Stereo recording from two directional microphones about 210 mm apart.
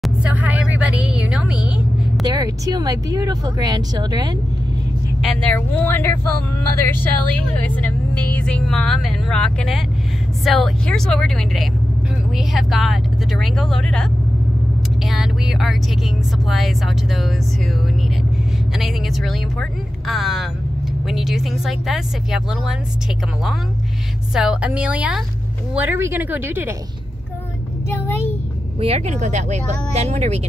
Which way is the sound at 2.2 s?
20° right (ahead or behind).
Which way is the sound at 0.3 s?
5° right (ahead or behind).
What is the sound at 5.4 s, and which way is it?
A woman's voice, 5° left (ahead or behind).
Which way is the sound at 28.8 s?
30° right (ahead or behind).